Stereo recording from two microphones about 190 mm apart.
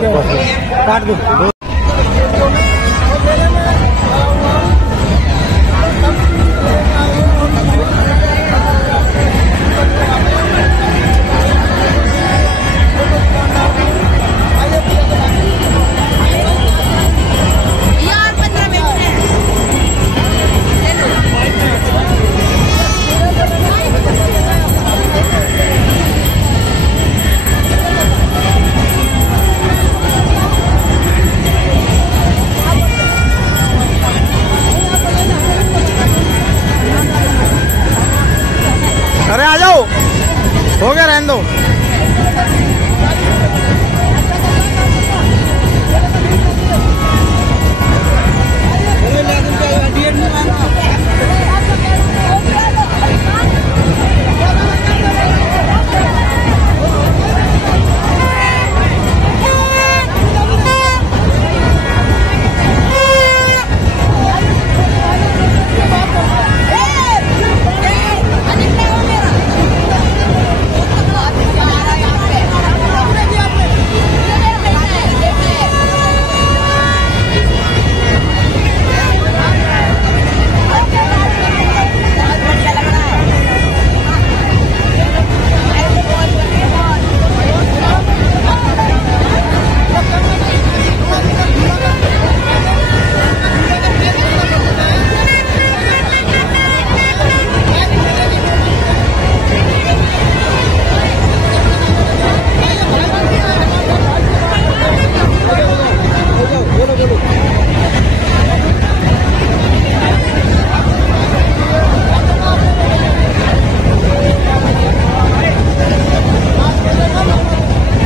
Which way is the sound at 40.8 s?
15° right (ahead or behind).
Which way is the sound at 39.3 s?
15° right (ahead or behind).